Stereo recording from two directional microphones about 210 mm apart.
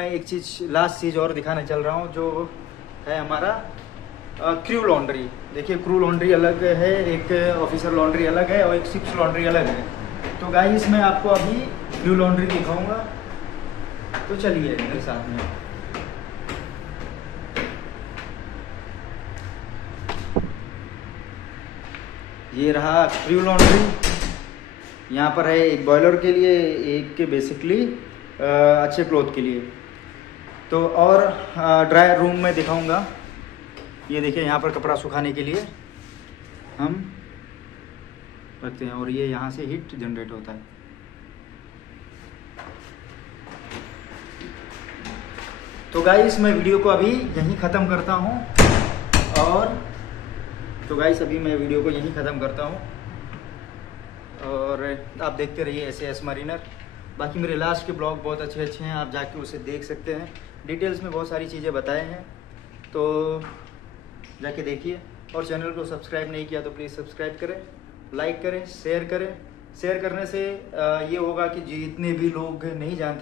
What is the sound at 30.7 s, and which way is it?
A man's voice, 25° left (ahead or behind).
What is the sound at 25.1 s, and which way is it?
A man's voice, 10° left (ahead or behind).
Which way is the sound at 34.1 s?
15° left (ahead or behind).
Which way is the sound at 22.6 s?
15° left (ahead or behind).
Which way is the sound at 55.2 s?
Centre (ahead or behind).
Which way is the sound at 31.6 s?
15° left (ahead or behind).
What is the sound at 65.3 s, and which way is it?
A man's voice, centre (ahead or behind).